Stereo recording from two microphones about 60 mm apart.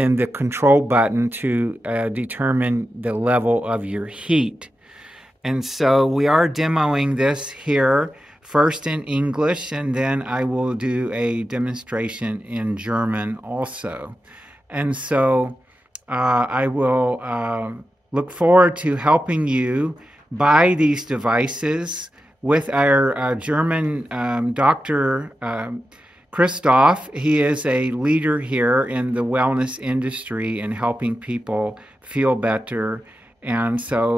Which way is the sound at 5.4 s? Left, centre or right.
Centre.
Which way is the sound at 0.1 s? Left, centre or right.
Right.